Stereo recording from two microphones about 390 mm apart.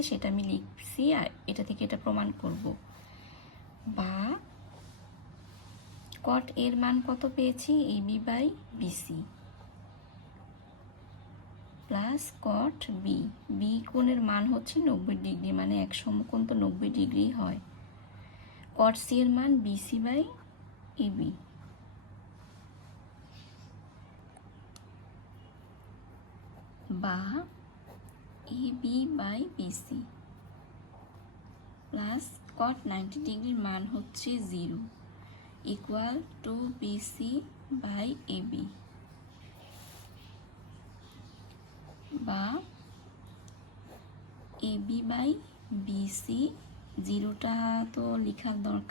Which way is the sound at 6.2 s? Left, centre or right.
Centre.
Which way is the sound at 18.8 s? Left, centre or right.
Centre.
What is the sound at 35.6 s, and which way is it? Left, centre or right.
A woman's voice, centre.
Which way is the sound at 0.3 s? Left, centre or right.
Centre.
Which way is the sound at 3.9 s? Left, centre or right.
Centre.